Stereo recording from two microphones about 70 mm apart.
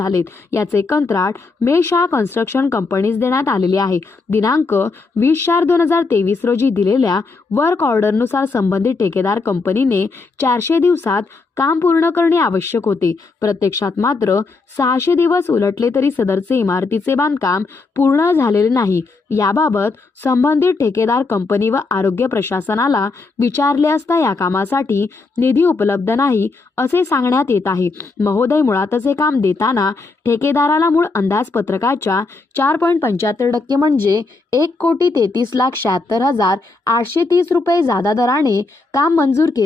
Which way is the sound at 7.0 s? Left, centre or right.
Left.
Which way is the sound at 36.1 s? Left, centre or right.
Left.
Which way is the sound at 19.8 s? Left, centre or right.
Left.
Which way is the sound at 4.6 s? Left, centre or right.
Left.